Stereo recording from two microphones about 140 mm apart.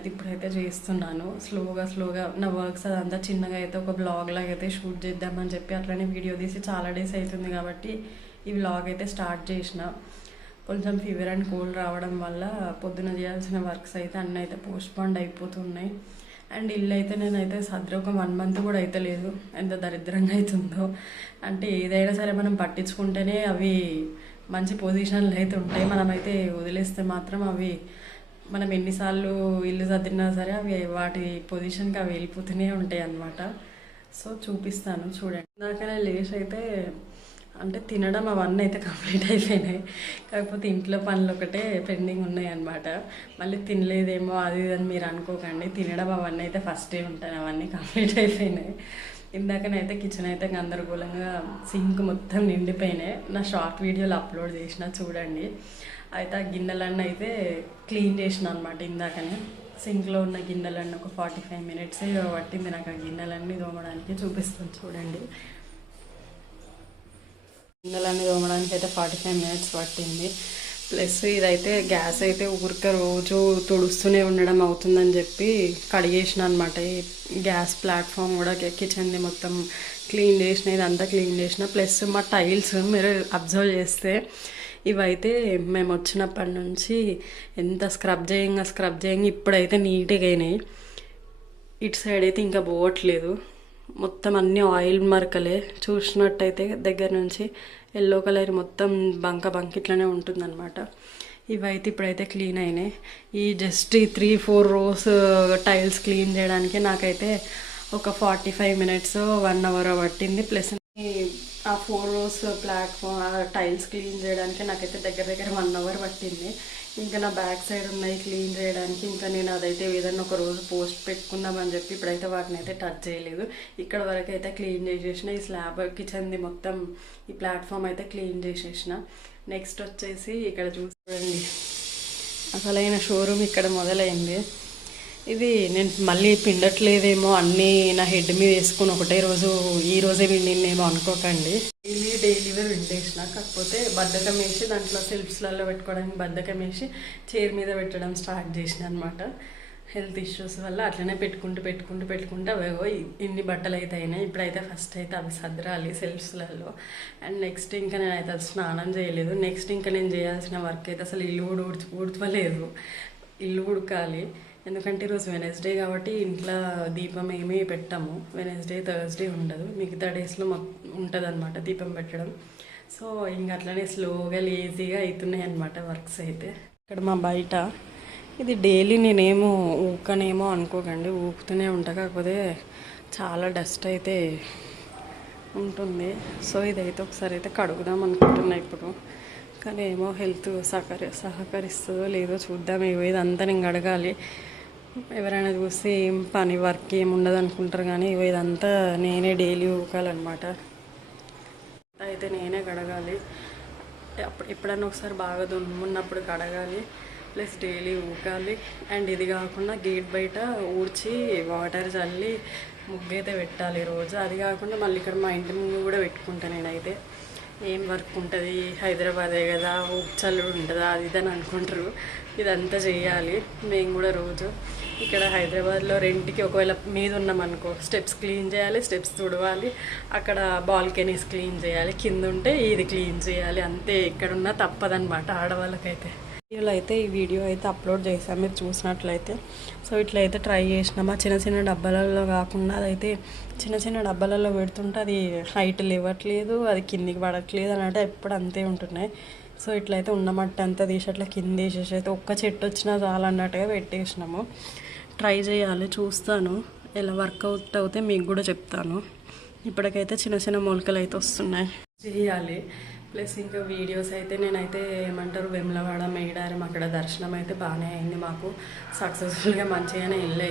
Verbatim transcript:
ఇప్పుడైతే చేస్తున్నాను స్లోగా స్లోగా నా వర్క్స్ అదంతా చిన్నగా అయితే ఒక బ్లాగ్ లాగా అయితే షూట్ చేద్దామని చెప్పి అట్లనే వీడియో తీసి చాలా డేస్ అవుతుంది కాబట్టి ఈ వ్లాగ్ అయితే స్టార్ట్ చేసిన. కొంచెం ఫీవర్ అండ్ కోల్డ్ రావడం వల్ల పొద్దున చేయాల్సిన వర్క్స్ అయితే అన్నీ అయితే పోస్ట్పోండ్ అయిపోతున్నాయి. అండ్ ఇల్లు అయితే నేనైతే సర్ది ఒక వన్ మంత్ కూడా అయితే లేదు, ఎంత దరిద్రంగా అవుతుందో. అంటే ఏదైనా సరే మనం పట్టించుకుంటేనే అవి మంచి పొజిషన్లు అయితే ఉంటాయి, మనమైతే వదిలేస్తే మాత్రం అవి మనం ఎన్నిసార్లు ఇల్లు సర్దినా సరే అవి వాటి పొజిషన్కి అవి వెళ్ళిపోతూనే ఉంటాయి అన్నమాట. సో చూపిస్తాను చూడండి. నాకనే లేచి అయితే అంటే తినడం అవన్నీ అయితే కంప్లీట్ అయిపోయినాయి, కాకపోతే ఇంట్లో పనులు ఒకటే పెండింగ్ ఉన్నాయి అన్నమాట. మళ్ళీ తినలేదేమో అది అని మీరు అనుకోకండి, తినడం అవన్నీ అయితే ఫస్టే ఉంటాయి, అవన్నీ కంప్లీట్ అయిపోయినాయి. ఇందాకనైతే కిచెన్ అయితే గందరగోళంగా సింక్ మొత్తం నిండిపోయినాయి. నా షార్ట్ వీడియోలు అప్లోడ్ చేసిన చూడండి. అయితే ఆ గిన్నెలన్నీ అయితే క్లీన్ చేసిన అనమాట ఇందాకనే. సింక్లో ఉన్న గిన్నెలన్నీ ఒక ఫార్టీ ఫైవ్ మినిట్సే పట్టింది నాకు ఆ గిన్నెలన్నీ తోమడానికి. చూపిస్తాను చూడండి. గిన్నెలన్నీ తోమడానికి అయితే ఫార్టీ ఫైవ్ మినిట్స్ పట్టింది. ప్లస్ ఇదైతే గ్యాస్ అయితే ఊరికే రోజు తుడుస్తూనే ఉండడం అవుతుందని చెప్పి కడిగేసిన అనమాట. ఈ గ్యాస్ ప్లాట్ఫామ్ కూడా కిచెన్ది మొత్తం క్లీన్ చేసిన, ఇదంతా క్లీన్ చేసిన. ప్లస్ మా టైల్స్ మీరు అబ్జర్వ్ చేస్తే ఇవైతే మేము వచ్చినప్పటి నుంచి ఎంత స్క్రబ్ చేయంగా స్క్రబ్ చేయంగా ఇప్పుడైతే నీట్గా అయినాయి. ఇటు సైడ్ అయితే ఇంకా పోవట్లేదు, మొత్తం అన్నీ ఆయిల్ మరకలే. చూసినట్టయితే దగ్గర నుంచి ఎల్లో కలర్ మొత్తం బంక బంక ఇట్లనే ఉంటుందన్నమాట. ఇవైతే ఇప్పుడైతే క్లీన్ అయినాయి. ఈ జస్ట్ ఈ three four rows tiles clean చేయడానికి నాకైతే ఒక forty five minutes one hour పట్టింది. ప్లస్ ఆ four rows platform tiles clean చేయడానికి నాకైతే దగ్గర దగ్గర వన్ అవర్ పట్టింది. ఇంకా నా బ్యాక్ సైడ్ ఉన్నాయి క్లీన్ చేయడానికి. ఇంకా నేను అదైతే ఏదైనా ఒక రోజు పోస్ట్ పెట్టుకుందామని చెప్పి ఇప్పుడైతే వాటిని అయితే టచ్ చేయలేదు. ఇక్కడ వరకు అయితే క్లీన్ చేసేసిన. ఈ స్లాబ్ కిచెన్ది మొత్తం ఈ ప్లాట్ఫామ్ అయితే క్లీన్ చేసేసిన. నెక్స్ట్ వచ్చేసి ఇక్కడ చూసుకోండి, అసలైన షోరూమ్ ఇక్కడ మొదలైంది. ఇది నేను మళ్ళీ పిండట్లేదేమో అన్నీ నా హెడ్ మీద వేసుకుని ఒకటే రోజు ఈ రోజే పిండినేమో అనుకోకండి. డైలీ డైలీవే పిండేసిన, కాకపోతే బద్ధకం వేసి దాంట్లో సెల్ఫ్స్లలో పెట్టుకోవడానికి బద్ధకం వేసి చైర్ మీద పెట్టడం స్టార్ట్ చేసిన అనమాట. హెల్త్ ఇష్యూస్ వల్ల అట్లనే పెట్టుకుంటూ పెట్టుకుంటూ పెట్టుకుంటూ అవేవో ఇన్ని బట్టలు అయితే అయినాయి. ఇప్పుడైతే ఫస్ట్ అయితే అవి సదరాలి సెల్ఫ్స్లలో. అండ్ నెక్స్ట్ ఇంకా నేనైతే స్నానం చేయలేదు. నెక్స్ట్ ఇంకా నేను చేయాల్సిన వర్క్ అయితే అసలు ఇల్లు కూడా ఊడ్చి ఊడ్చలేదు, ఇల్లు ఉడకాలి. ఎందుకంటే ఈరోజు వెనస్డే కాబట్టి ఇంట్లో దీపం ఏమీ పెట్టాము. వెనస్డే థర్స్డే ఉండదు, మిగతా డేస్లో ఉంటుంది అనమాట దీపం పెట్టడం. సో ఇంకా అట్లనే స్లోగా లేజీగా అవుతున్నాయి అనమాట వర్క్స్ అయితే. ఇక్కడ మా బయట ఇది డైలీ నేనేమో ఊకనేమో అనుకోకండి, ఊకుతూనే ఉంటా, కాకపోతే చాలా డస్ట్ అయితే ఉంటుంది. సో ఇదైతే ఒకసారి అయితే కడుగుదాం అనుకుంటున్నా ఇప్పుడు, కానీ ఏమో హెల్త్ సహకరి సహకరిస్తుందో లేదో చూద్దాం. ఏవో ఇదంతా నేను కడగాలి. ఎవరైనా చూస్తే ఏం పని వర్క్ ఏమి ఉండదు అనుకుంటారు, కానీ ఇవో ఇదంతా నేనే డైలీ ఊకాలన్నమాట. అయితే నేనే కడగాలి. అప్పుడు ఎప్పుడైనా ఒకసారి బాగా దున్నున్నప్పుడు కడగాలి, ప్లస్ డైలీ ఊకాలి. అండ్ ఇది కాకుండా గేట్ బయట ఊడ్చి వాటర్ చల్లి ముగ్గు అయితే పెట్టాలి రోజు. అది కాకుండా మళ్ళీ ఇక్కడ మా ఇంటి ముందు కూడా పెట్టుకుంటాను నేనైతే. ఏం వర్క్ ఉంటుంది, హైదరాబాదే కదా ఊడ్చల్లు ఉంటుందా అది ఇదని అనుకుంటారు. ఇదంతా చేయాలి మేము కూడా రోజు. ఇక్కడ హైదరాబాద్లో రెంట్కి ఒకవేళ మీద ఉన్నామనుకో స్టెప్స్ క్లీన్ చేయాలి, స్టెప్స్ తుడవాలి, అక్కడ బాల్కనీస్ క్లీన్ చేయాలి, కింద ఉంటే ఇది క్లీన్ చేయాలి, అంతే. ఎక్కడున్నా తప్పదనమాట ఆడవాళ్ళకైతే. వీడియోలో అయితే ఈ వీడియో అయితే అప్లోడ్ చేసాం మీరు చూసినట్లయితే. సో ఇట్లయితే ట్రై చేసినామా, చిన్న చిన్న డబ్బాలలో కాకుండా అదైతే చిన్న చిన్న డబ్బాలలో పెడుతుంటే అది హైట్ లేవట్లేదు, అది కిందికి పడట్లేదు అన్నట్టు ఎప్పుడు అంతే ఉంటున్నాయి. సో ఇట్లయితే ఉన్నమట్టి అంతా తీసి అట్లా కింద వేసేసి అయితే ఒక్క చెట్టు వచ్చినా చాలన్నట్టుగా పెట్టేసినాము. ట్రై చేయాలి, చూస్తాను ఎలా వర్కౌట్ అవుతే మీకు కూడా చెప్తాను. ఇప్పటికైతే చిన్న చిన్న మొలకలు అయితే వస్తున్నాయి, చేయాలి. ప్లస్ ఇంకా వీడియోస్ అయితే నేనైతే ఏమంటారు వెమ్లవాడ మేడారం అక్కడ దర్శనం అయితే బాగానే అయింది మాకు, సక్సెస్ఫుల్గా మంచిగానే వెళ్ళాయి.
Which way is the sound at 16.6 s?
15° right (ahead or behind).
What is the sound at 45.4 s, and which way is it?
Speech, 5° right (ahead or behind).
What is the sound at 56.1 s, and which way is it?
Speech, 5° right (ahead or behind).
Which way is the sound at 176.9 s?
15° right (ahead or behind).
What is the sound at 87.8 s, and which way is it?
Speech, 15° right (ahead or behind).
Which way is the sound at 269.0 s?
15° right (ahead or behind).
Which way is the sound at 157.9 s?
15° right (ahead or behind).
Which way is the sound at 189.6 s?
10° right (ahead or behind).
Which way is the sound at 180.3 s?
15° right (ahead or behind).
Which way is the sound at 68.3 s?
25° right (ahead or behind).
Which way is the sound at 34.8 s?
15° right (ahead or behind).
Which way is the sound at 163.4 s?
15° right (ahead or behind).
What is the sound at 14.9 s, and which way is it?
A woman's voice, 15° right (ahead or behind).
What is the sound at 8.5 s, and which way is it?
A woman's voice, 10° right (ahead or behind).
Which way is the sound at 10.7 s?
15° right (ahead or behind).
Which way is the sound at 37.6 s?
15° right (ahead or behind).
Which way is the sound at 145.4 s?
15° right (ahead or behind).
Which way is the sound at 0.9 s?
10° right (ahead or behind).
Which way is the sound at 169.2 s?
15° right (ahead or behind).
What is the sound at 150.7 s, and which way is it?
Speech, 10° right (ahead or behind).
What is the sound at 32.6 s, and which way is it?
A woman's voice, 10° right (ahead or behind).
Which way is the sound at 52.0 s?
5° right (ahead or behind).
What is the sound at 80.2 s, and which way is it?
Speech, 5° right (ahead or behind).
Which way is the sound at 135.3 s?
10° right (ahead or behind).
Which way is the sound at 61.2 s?
10° right (ahead or behind).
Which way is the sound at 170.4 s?
25° right (ahead or behind).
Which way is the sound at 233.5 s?
10° right (ahead or behind).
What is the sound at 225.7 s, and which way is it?
A woman's voice, 15° right (ahead or behind).